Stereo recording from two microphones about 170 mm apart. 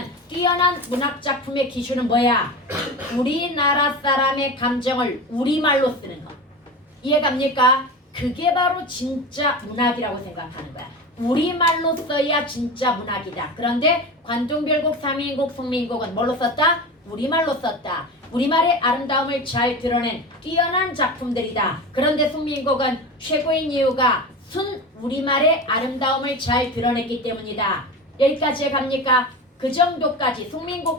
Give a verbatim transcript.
뛰어난 문학작품의 기준은 뭐야? 우리나라 사람의 감정을 우리말로 쓰는 거. 이해갑니까? 그게 바로 진짜 문학이라고 생각하는 거야. 우리말로 써야 진짜 문학이다. 그런데 관동별곡, 삼인곡, 송민곡은 뭘로 썼다? 우리말로 썼다. 우리말의 아름다움을 잘 드러낸 뛰어난 작품들이다. 그런데 송민곡은 최고인 이유가 순 우리말의 아름다움을 잘 드러냈기 때문이다. 여기까지 갑니까? 그 정도까지 송민곡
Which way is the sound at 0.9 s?
30° left (ahead or behind).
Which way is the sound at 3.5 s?
30° left (ahead or behind).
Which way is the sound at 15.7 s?
25° left (ahead or behind).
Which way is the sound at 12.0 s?
30° left (ahead or behind).